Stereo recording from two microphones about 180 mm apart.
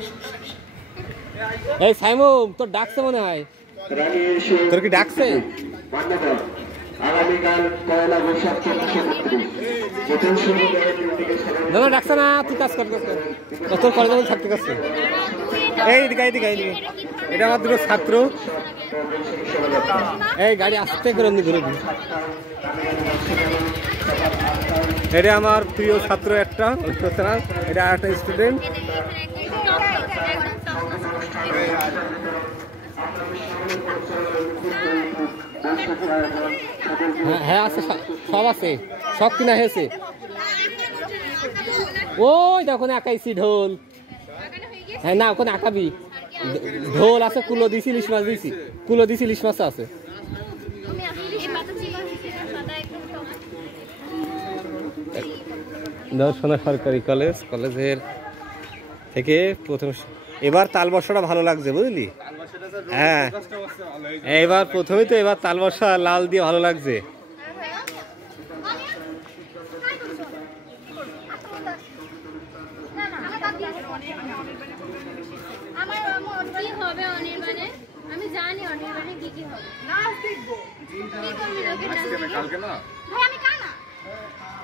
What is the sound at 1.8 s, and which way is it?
Speech, 35° right (ahead or behind).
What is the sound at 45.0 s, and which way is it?
A man's voice, 30° right (ahead or behind).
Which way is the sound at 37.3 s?
30° right (ahead or behind).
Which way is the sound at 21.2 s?
35° right (ahead or behind).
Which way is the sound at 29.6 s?
15° left (ahead or behind).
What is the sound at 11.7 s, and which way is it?
Speech, 30° right (ahead or behind).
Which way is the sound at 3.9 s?
45° left (ahead or behind).